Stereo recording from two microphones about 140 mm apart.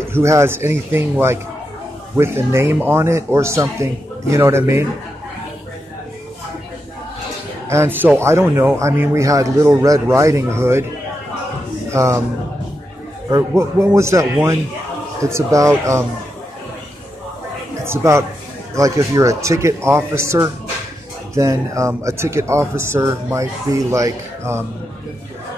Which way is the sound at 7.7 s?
15° right (ahead or behind).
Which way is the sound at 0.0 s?
20° right (ahead or behind).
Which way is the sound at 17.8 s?
20° right (ahead or behind).